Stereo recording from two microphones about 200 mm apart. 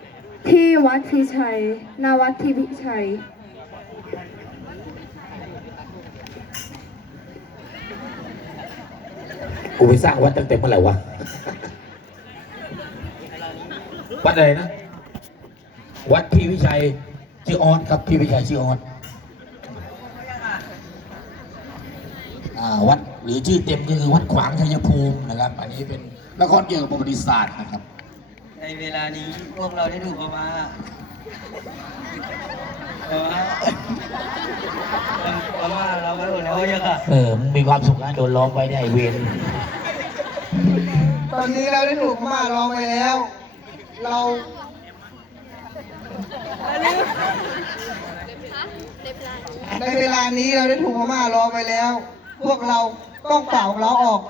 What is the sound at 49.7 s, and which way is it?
A man's voice, centre (ahead or behind).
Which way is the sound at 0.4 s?
55° left (ahead or behind).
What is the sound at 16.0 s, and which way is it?
Speech, 35° left (ahead or behind).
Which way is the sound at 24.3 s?
90° left.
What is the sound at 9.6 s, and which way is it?
Speech, 40° left (ahead or behind).